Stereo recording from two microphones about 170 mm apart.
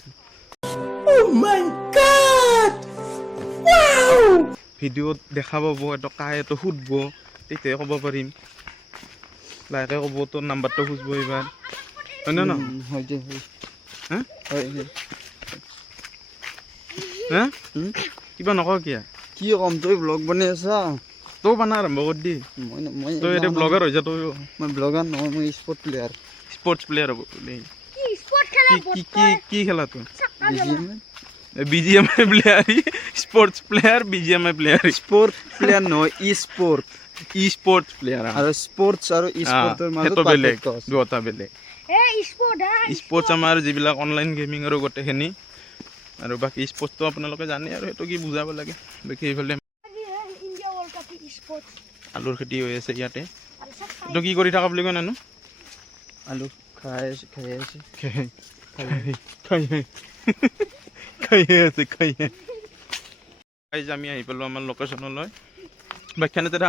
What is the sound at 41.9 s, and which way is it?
Speech, 50° left (ahead or behind).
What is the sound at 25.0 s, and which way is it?
Speech, 5° right (ahead or behind).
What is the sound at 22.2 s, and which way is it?
Speech, 5° right (ahead or behind).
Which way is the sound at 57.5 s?
10° left (ahead or behind).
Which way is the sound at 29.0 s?
Centre (ahead or behind).